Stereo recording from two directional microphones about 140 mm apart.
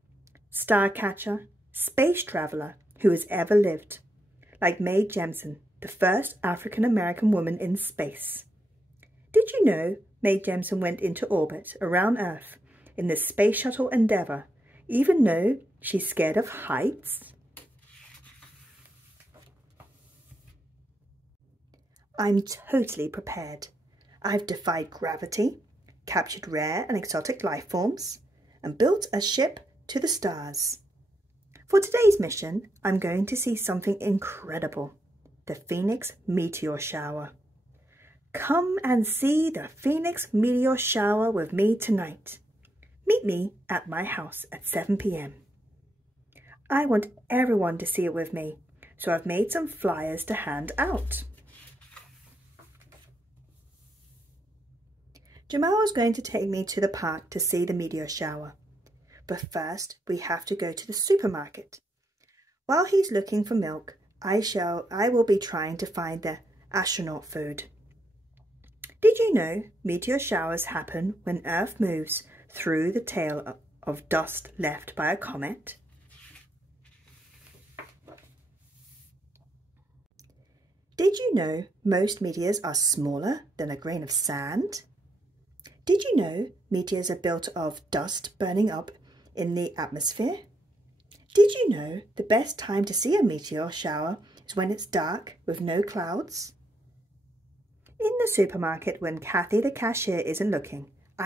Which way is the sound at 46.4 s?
15° right (ahead or behind).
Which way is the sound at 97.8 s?
15° right (ahead or behind).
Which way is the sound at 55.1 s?
25° right (ahead or behind).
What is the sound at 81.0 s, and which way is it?
Speech, 30° right (ahead or behind).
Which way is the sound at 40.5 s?
15° right (ahead or behind).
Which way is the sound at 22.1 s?
30° right (ahead or behind).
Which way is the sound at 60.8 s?
25° right (ahead or behind).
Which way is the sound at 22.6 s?
15° right (ahead or behind).